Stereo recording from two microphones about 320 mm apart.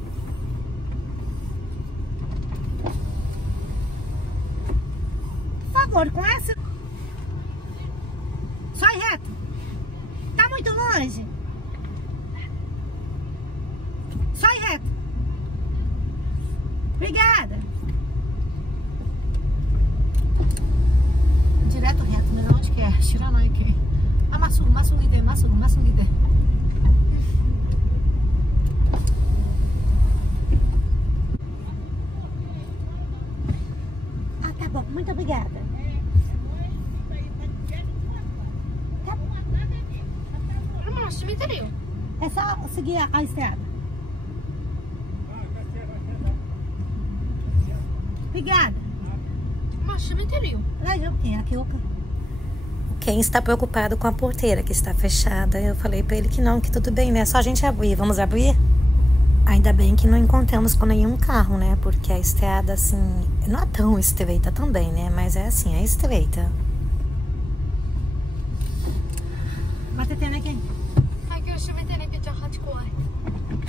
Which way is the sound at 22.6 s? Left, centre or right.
Centre.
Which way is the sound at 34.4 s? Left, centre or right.
Right.